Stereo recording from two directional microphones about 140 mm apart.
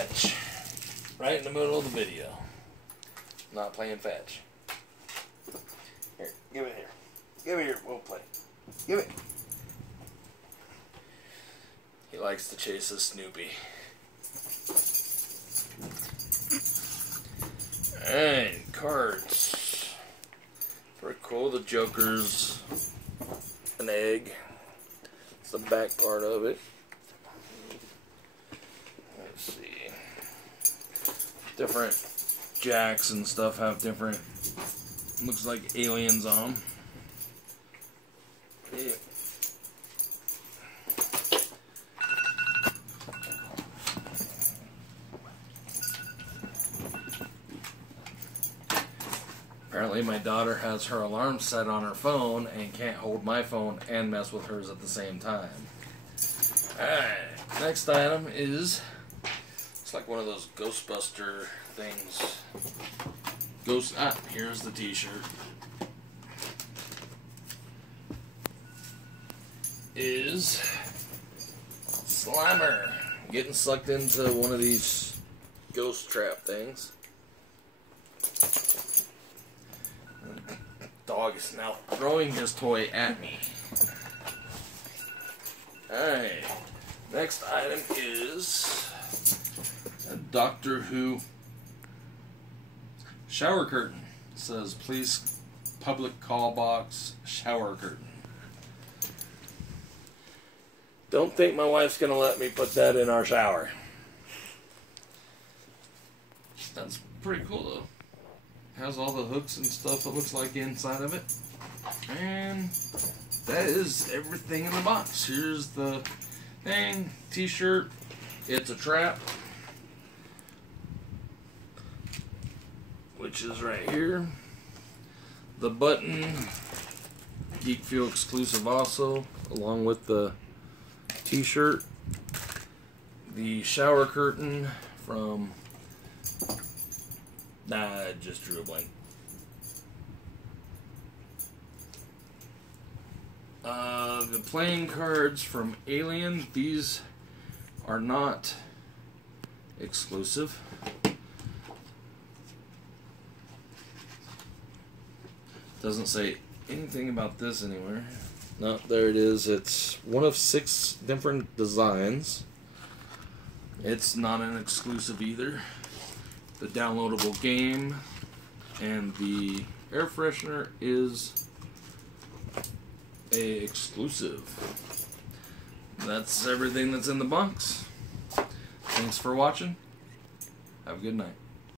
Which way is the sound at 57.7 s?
Centre (ahead or behind).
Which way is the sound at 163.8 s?
15° right (ahead or behind).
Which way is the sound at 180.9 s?
Centre (ahead or behind).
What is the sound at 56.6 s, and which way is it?
Dog, 90° left.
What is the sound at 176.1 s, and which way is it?
Speech, 5° right (ahead or behind).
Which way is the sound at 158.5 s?
40° right (ahead or behind).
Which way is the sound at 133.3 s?
10° left (ahead or behind).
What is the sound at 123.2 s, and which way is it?
Speech, 10° left (ahead or behind).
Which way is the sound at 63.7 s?
Centre (ahead or behind).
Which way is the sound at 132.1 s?
Centre (ahead or behind).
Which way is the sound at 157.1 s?
10° right (ahead or behind).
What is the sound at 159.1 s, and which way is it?
Speech, 55° right (ahead or behind).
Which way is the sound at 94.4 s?
Centre (ahead or behind).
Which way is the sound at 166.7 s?
5° right (ahead or behind).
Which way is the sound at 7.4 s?
20° left (ahead or behind).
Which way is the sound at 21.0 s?
Centre (ahead or behind).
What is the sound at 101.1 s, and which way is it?
Speech, 10° right (ahead or behind).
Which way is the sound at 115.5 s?
5° right (ahead or behind).